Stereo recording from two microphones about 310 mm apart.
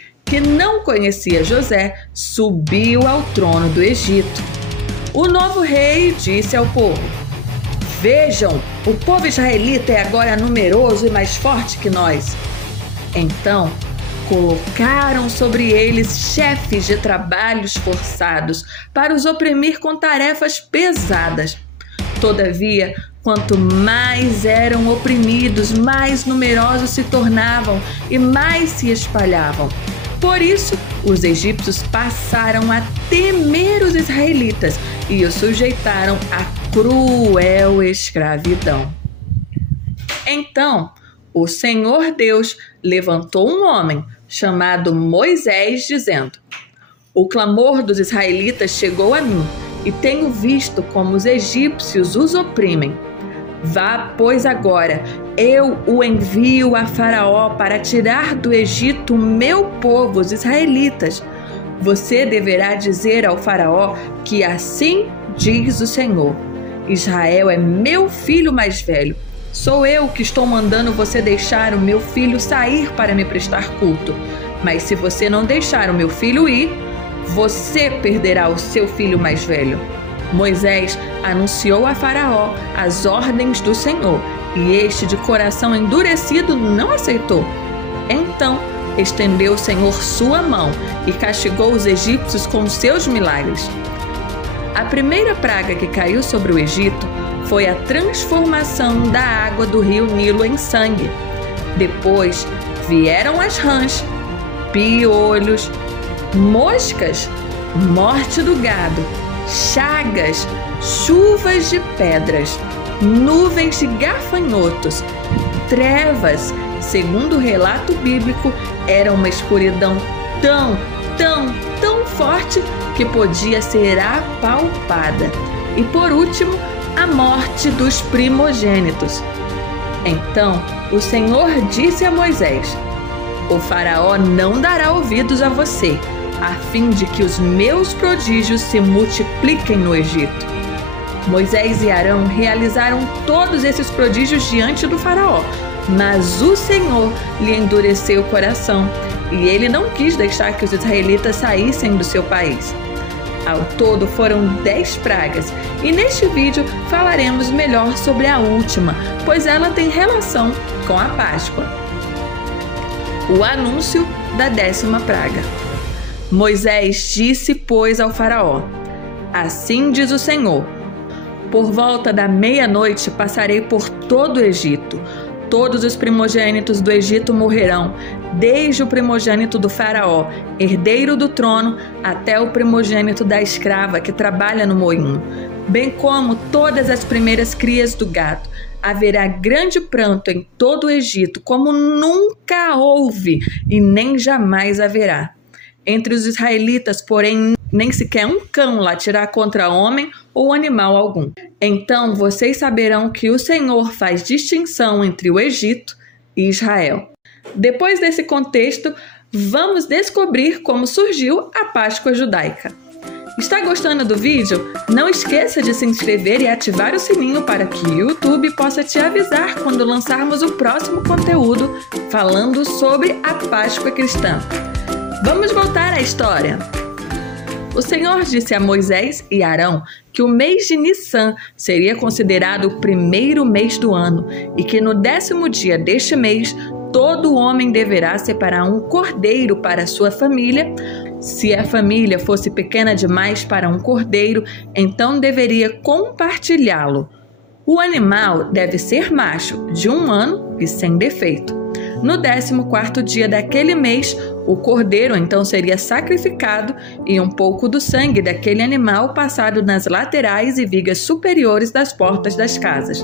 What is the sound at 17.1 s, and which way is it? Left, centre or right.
Speech, left.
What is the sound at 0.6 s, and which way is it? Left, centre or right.
Speech, left.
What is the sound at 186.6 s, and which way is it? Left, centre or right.
Speech, left.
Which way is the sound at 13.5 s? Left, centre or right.
Left.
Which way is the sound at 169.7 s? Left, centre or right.
Left.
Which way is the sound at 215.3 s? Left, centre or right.
Left.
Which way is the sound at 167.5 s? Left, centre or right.
Left.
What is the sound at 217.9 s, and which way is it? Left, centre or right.
Speech, centre.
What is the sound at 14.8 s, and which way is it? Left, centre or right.
Speech, left.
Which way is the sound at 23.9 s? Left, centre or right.
Left.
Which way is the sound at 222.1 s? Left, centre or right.
Left.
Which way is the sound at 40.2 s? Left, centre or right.
Left.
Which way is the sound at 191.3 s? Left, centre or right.
Left.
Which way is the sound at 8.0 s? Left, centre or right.
Left.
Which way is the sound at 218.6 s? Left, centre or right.
Left.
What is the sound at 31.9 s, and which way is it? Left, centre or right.
Speech, left.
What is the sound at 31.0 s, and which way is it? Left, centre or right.
Speech, centre.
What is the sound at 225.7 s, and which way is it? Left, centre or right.
Speech, left.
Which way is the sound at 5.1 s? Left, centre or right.
Left.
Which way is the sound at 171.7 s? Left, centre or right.
Left.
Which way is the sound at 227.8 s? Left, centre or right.
Left.